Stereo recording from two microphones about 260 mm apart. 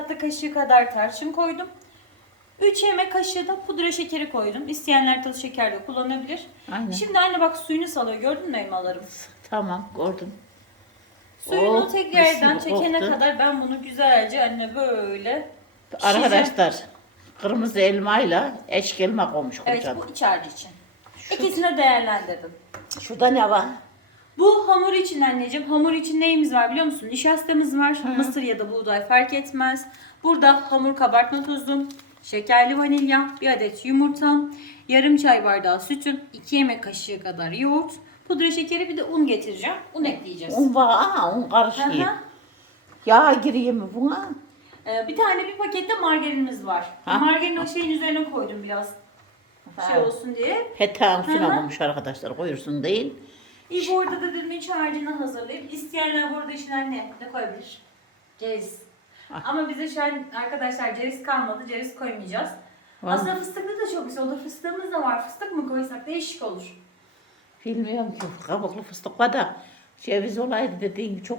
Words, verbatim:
tatlı kaşığı kadar tarçın koydum. üç yemek kaşığı da pudra şekeri koydum. İsteyenler toz şeker de kullanabilir. Aynen. Şimdi anne bak suyunu salıyor. Gördün mü elmalarım? Tamam gördüm. Suyunu oh, tek yerden çekene koktu. kadar ben bunu güzelce anne böyle arkadaşlar şişe... kırmızı elmayla eşk elma koymuş kocam. Evet bu iç harcı için. Şu... İkisini değerlendirdim. Şurada ne var? Bu hamur için anneciğim. Hamur için neyimiz var biliyor musun? Nişastamız var. Hı. Mısır ya da buğday fark etmez. Burada hamur kabartma tozu, şekerli vanilya, bir adet yumurtam, yarım çay bardağı sütüm, iki yemek kaşığı kadar yoğurt, pudra şekeri, bir de un getireceğim. Un ekleyeceğiz. Un var, aa, un karışıyor. Yağ gireyim mi buna? Ee, bir tane bir pakette margarinimiz var. Ha? Margarini o şeyin üzerine koydum biraz. Ha. Şey olsun diye. Peteğin üstüne koymuş arkadaşlar, koyursun değil. İlk orada da dedim iç harcını hazırlayıp isteyenler burada içine ne, ne koyabilir? Ceviz. Ah. Ama bize şu an arkadaşlar ceviz kalmadı, ceviz koymayacağız. Vallahi. Aslında fıstıklı da çok güzel olur. Fıstığımız da var. Fıstık mı koysak değişik olur. Bilmiyorum ki kabuklu fıstık var da ceviz olaydı dediğin gibi çok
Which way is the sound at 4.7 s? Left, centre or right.
Left.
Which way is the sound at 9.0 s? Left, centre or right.
Centre.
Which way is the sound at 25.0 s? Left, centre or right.
Left.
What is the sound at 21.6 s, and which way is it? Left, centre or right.
A woman's voice, left.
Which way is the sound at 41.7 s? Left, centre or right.
Centre.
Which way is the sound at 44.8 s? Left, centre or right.
Centre.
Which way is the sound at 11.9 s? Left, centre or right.
Left.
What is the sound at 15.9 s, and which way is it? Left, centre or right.
Speech, centre.